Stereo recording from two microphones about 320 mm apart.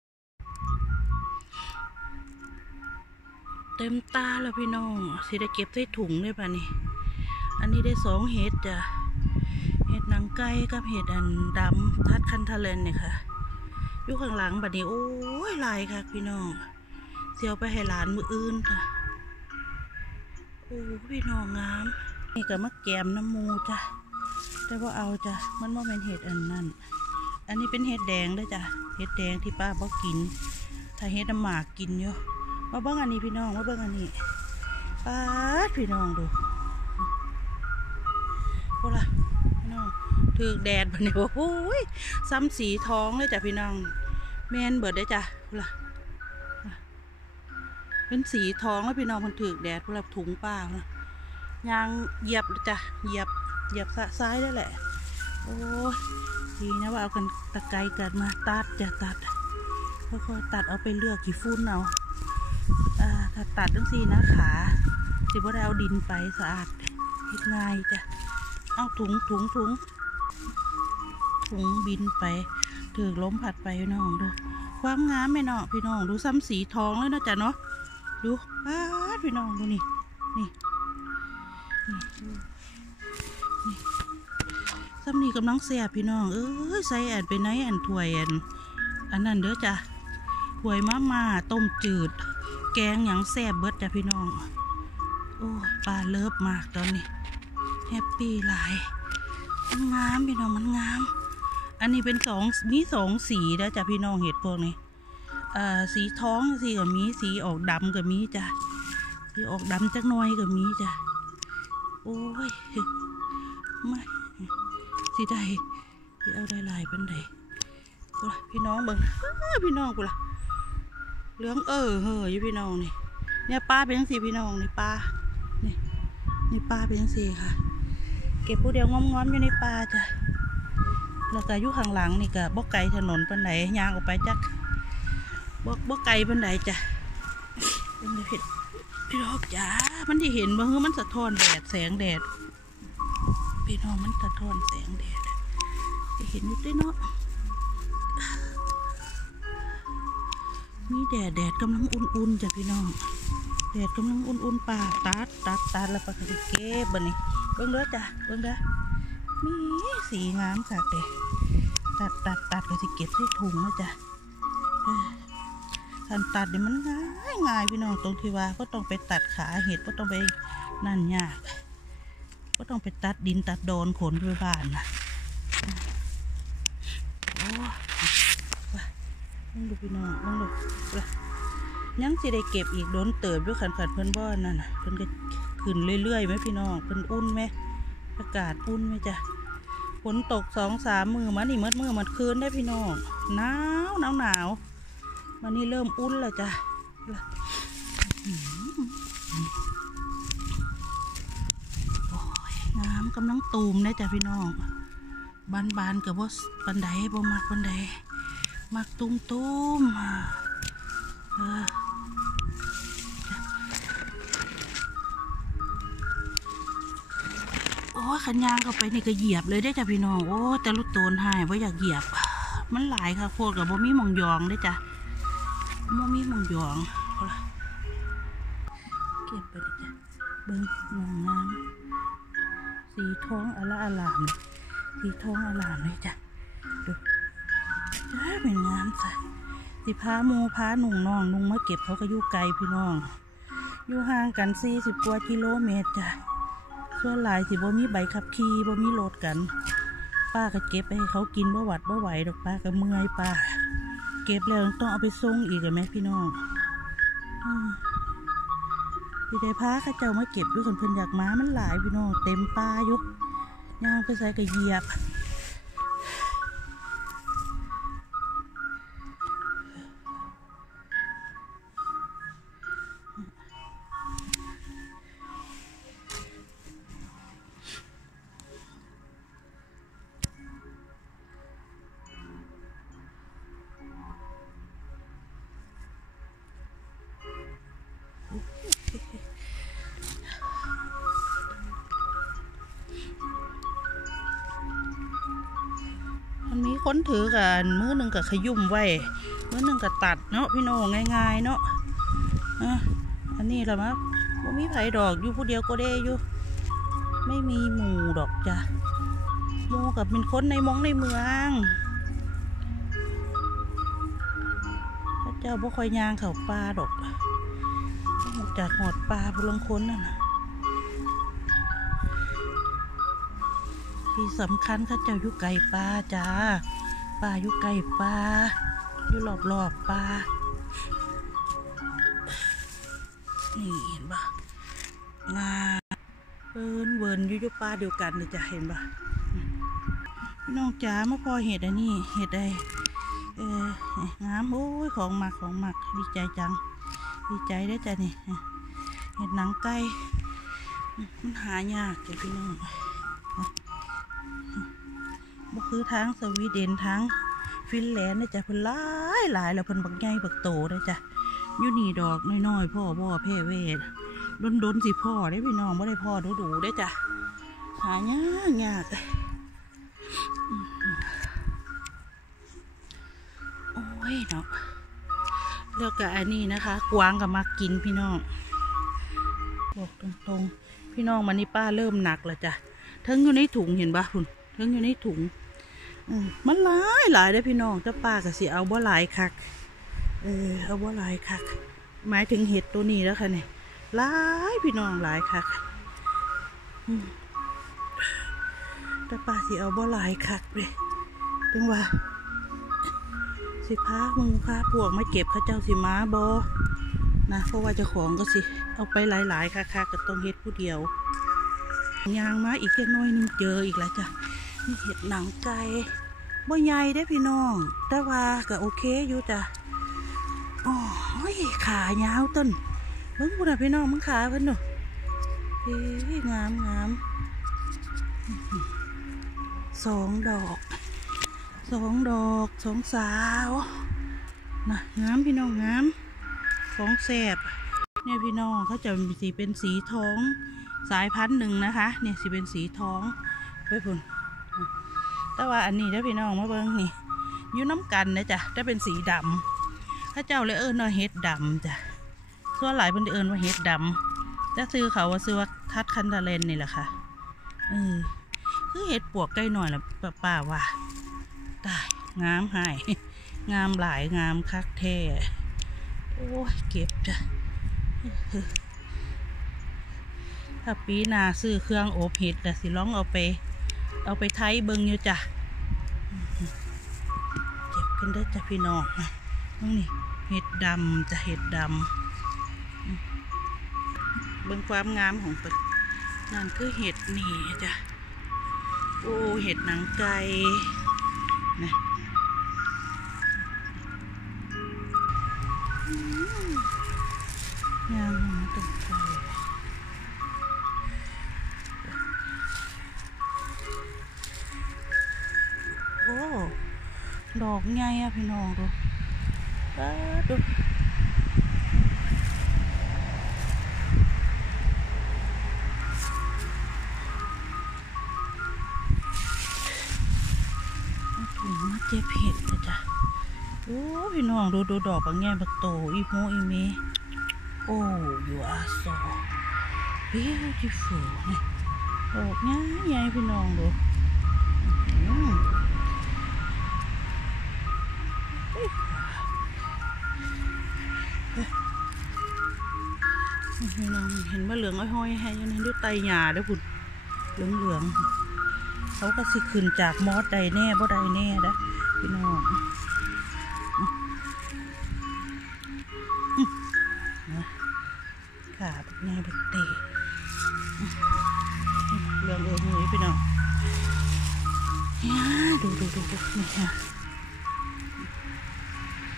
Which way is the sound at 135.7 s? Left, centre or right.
Centre.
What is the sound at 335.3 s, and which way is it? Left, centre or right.
Music, centre.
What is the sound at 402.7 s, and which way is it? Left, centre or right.
Music, centre.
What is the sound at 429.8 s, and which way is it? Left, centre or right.
Speech, centre.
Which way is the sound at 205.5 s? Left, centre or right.
Centre.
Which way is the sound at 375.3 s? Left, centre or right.
Centre.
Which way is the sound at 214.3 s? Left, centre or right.
Left.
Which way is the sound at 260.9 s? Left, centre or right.
Centre.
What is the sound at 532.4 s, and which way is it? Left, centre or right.
Speech, centre.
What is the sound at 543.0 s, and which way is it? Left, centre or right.
Speech, centre.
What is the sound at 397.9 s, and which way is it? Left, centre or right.
Whistling, centre.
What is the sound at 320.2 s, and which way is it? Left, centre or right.
Music, centre.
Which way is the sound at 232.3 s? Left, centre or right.
Centre.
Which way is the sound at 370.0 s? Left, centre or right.
Centre.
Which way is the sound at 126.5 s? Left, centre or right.
Centre.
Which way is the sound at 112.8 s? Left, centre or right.
Centre.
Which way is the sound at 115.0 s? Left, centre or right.
Centre.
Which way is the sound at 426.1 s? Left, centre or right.
Centre.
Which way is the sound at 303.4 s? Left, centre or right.
Centre.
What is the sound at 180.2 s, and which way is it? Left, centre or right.
Speech, centre.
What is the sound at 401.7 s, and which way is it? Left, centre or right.
Speech, centre.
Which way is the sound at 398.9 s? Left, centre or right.
Centre.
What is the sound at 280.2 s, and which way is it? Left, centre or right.
Music, right.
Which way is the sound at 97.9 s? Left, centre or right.
Centre.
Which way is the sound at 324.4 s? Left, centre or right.
Centre.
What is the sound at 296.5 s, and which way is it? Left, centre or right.
Speech, centre.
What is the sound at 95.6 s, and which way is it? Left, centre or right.
Speech, centre.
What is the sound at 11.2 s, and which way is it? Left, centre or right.
Speech, centre.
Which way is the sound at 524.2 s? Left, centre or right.
Centre.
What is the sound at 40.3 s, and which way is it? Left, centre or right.
Speech, centre.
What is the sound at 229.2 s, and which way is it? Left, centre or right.
Music, centre.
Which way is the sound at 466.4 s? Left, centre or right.
Centre.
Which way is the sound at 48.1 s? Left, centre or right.
Centre.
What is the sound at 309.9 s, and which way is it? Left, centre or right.
Speech, centre.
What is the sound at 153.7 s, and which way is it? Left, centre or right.
Speech, centre.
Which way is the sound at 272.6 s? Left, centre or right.
Centre.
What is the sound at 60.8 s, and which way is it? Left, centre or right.
Speech, centre.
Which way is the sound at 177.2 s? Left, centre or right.
Right.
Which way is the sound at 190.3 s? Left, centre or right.
Centre.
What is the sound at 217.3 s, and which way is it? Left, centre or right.
Music, left.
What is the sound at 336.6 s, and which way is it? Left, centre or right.
Speech, centre.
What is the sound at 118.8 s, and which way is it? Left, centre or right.
Speech, centre.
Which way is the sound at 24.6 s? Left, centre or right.
Centre.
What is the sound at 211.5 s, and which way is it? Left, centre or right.
Music, centre.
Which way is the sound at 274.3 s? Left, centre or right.
Right.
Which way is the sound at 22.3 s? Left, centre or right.
Centre.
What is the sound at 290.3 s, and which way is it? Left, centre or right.
Music, centre.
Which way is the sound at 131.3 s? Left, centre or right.
Centre.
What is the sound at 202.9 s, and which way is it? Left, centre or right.
Speech, centre.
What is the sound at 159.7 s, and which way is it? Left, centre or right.
Speech, centre.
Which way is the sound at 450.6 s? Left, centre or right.
Centre.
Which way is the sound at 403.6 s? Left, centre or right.
Centre.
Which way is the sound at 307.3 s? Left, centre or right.
Centre.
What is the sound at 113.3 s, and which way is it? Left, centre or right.
Music, centre.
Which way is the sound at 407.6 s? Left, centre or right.
Centre.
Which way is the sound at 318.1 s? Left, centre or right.
Centre.